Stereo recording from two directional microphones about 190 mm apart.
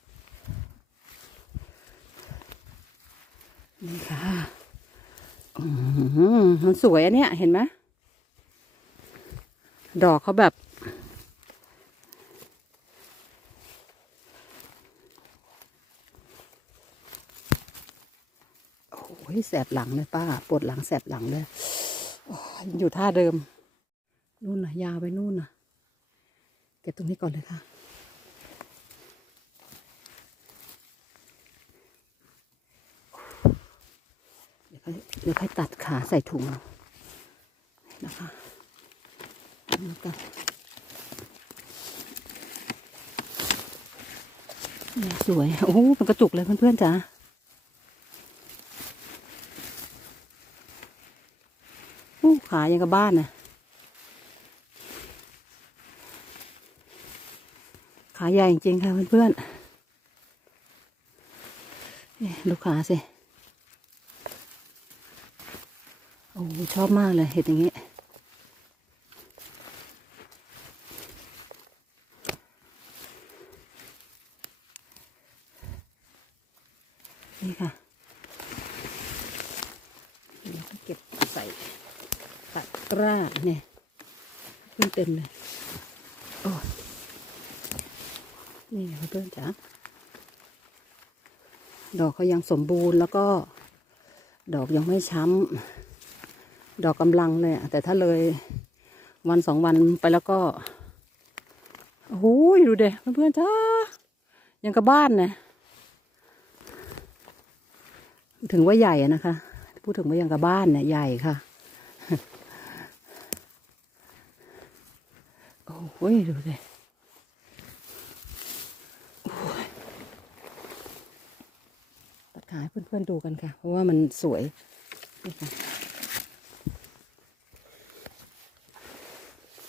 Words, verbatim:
นี่ค่ะอืมมันสวยอันเนี้ยเห็นไหมดอกเขาแบบโอ้ยแสบหลังเลยป้าปวดหลังแสบหลังเลยอยู่ท่าเดิมนู่นน่ะยาวไปนู่นน่ะเก็บตรงนี้ก่อนเลยค่ะเดี๋ยวค่อยเดี๋ยวค่อยตัดขาใส่ถุงนะคะนี่กันสวยโอ้เป็นกระจุกเลยเพื่อนๆจ้าโอ้ขายังกับบ้านนะขาใหญ่จริงๆค่ะเพื่อนๆดูขาสิโอ้ชอบมากเลยเห็ดอย่างนี้นี่ค่ะเดี๋ยวเก็บใส่ตะกร้าเนี่ยขึ้นเต็มเลยโอ้นี่เพื่อนจ๋าดอกเขายังสมบูรณ์แล้วก็ดอกยังไม่ช้ำดอกกำลังเลยแต่ถ้าเลยวันสองวันไปแล้วก็โอ้ยดูเด็เพื่อนจ๋ายังกับบ้านเนี่ยถึงว่าใหญ่อะนะคะพูดถึงว่ายังกับบ้านเนี่ยใหญ่ค่ะโอ้ยดูสิตัดขาให้เพื่อนๆดูกันค่ะเพราะว่ามันสวยนี่ค่ะ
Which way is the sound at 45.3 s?
5° right (ahead or behind).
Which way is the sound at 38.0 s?
10° left (ahead or behind).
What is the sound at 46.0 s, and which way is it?
Speech, 10° left (ahead or behind).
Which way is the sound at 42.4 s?
55° left (ahead or behind).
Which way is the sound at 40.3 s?
50° left (ahead or behind).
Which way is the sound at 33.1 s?
15° left (ahead or behind).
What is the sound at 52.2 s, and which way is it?
Speech, 10° left (ahead or behind).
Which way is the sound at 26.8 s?
20° left (ahead or behind).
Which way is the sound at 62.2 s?
Centre (ahead or behind).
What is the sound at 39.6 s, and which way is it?
Speech, 25° left (ahead or behind).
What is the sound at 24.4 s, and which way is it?
Speech, 5° left (ahead or behind).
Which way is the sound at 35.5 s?
10° left (ahead or behind).